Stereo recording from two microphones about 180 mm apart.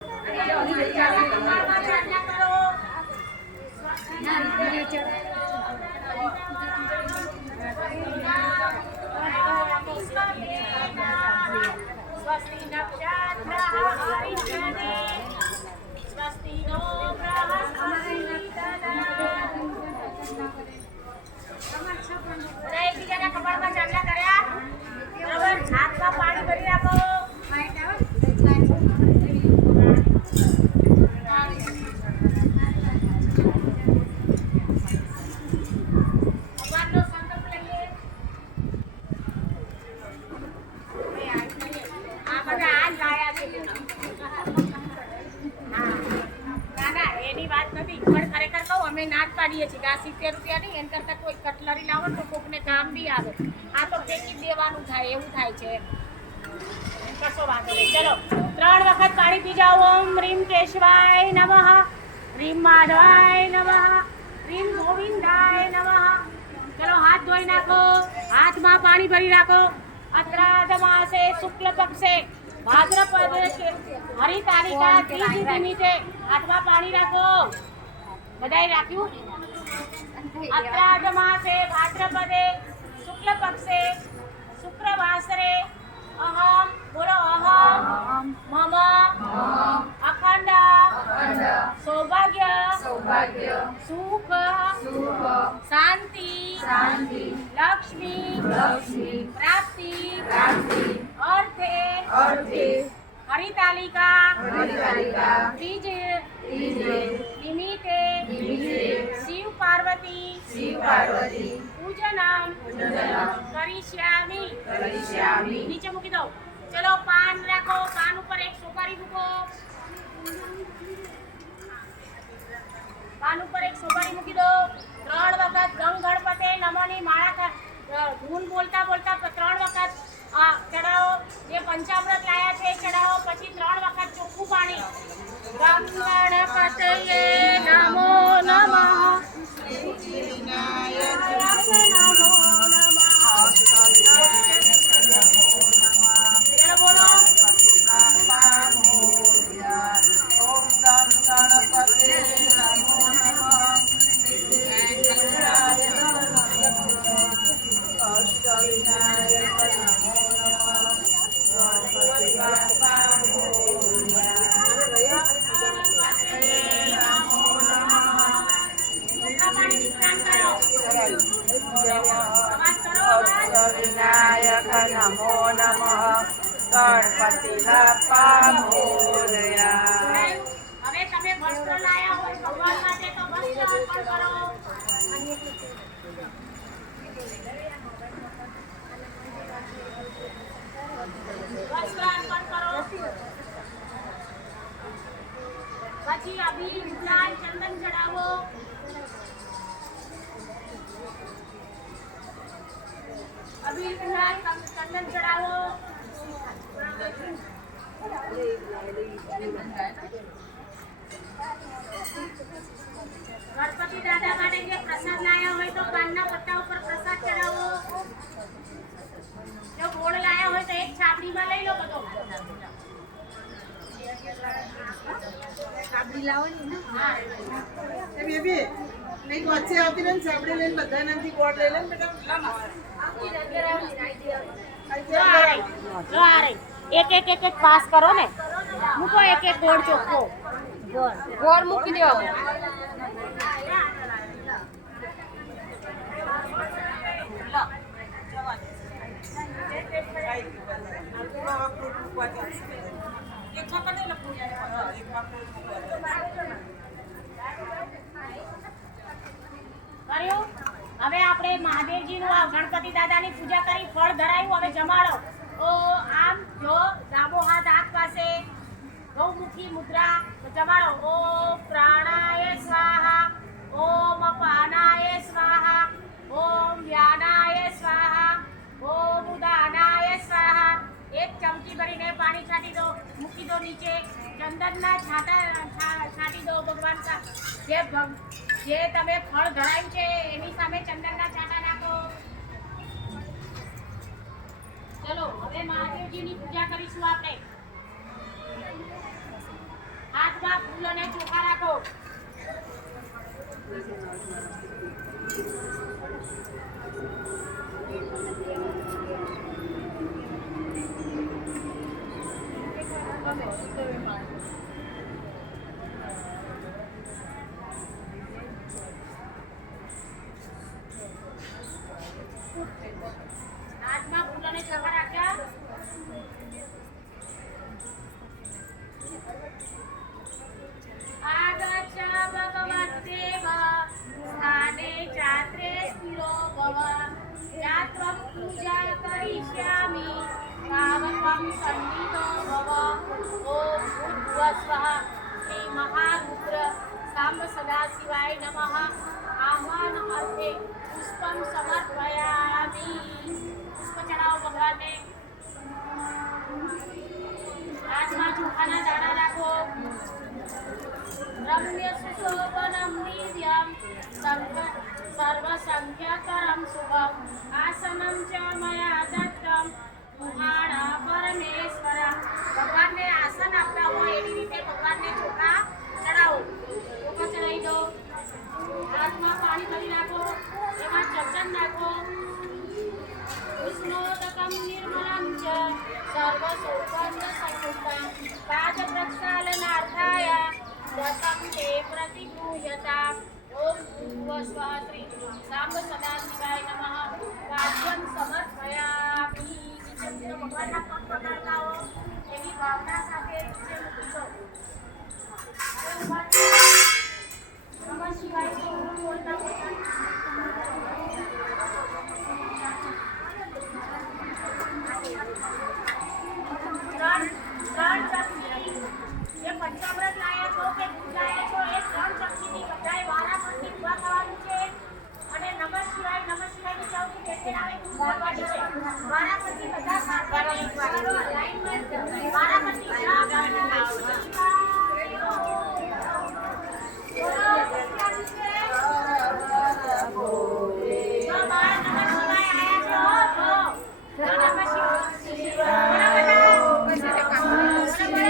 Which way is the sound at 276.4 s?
60° left (ahead or behind).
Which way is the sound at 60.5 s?
35° right (ahead or behind).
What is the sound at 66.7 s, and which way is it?
Speech, 65° right (ahead or behind).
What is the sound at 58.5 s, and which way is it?
A woman's voice, 40° right (ahead or behind).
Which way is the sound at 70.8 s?
35° right (ahead or behind).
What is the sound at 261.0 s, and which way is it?
A woman's voice, 40° left (ahead or behind).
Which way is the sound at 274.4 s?
80° left.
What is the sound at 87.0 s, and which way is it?
A woman's voice, 20° right (ahead or behind).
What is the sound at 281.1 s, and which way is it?
A woman's voice, 60° left (ahead or behind).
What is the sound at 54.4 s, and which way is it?
A woman's voice, 20° right (ahead or behind).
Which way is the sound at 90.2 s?
25° right (ahead or behind).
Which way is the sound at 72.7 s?
35° right (ahead or behind).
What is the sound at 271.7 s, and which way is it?
A woman's voice, 70° left (ahead or behind).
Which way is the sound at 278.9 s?
55° left (ahead or behind).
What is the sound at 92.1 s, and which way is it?
Female singing, 5° left (ahead or behind).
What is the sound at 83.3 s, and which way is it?
Female singing, centre (ahead or behind).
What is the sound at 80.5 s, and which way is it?
A woman's voice, 20° right (ahead or behind).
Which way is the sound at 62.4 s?
45° right (ahead or behind).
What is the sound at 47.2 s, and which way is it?
A woman's voice, 5° right (ahead or behind).